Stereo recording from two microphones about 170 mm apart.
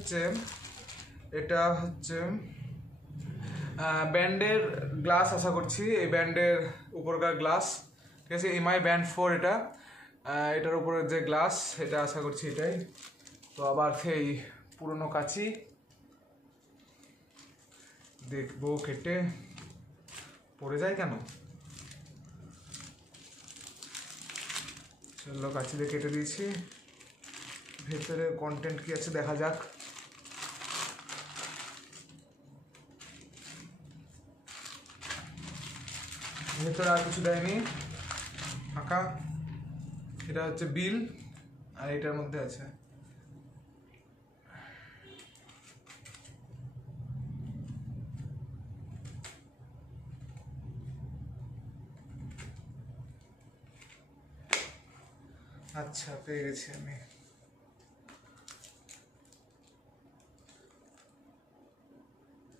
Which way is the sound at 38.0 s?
Centre (ahead or behind).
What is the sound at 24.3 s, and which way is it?
Crumpling, centre (ahead or behind).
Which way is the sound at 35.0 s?
Centre (ahead or behind).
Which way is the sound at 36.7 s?
Centre (ahead or behind).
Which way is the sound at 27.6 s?
Centre (ahead or behind).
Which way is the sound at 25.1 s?
Centre (ahead or behind).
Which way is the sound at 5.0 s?
10° left (ahead or behind).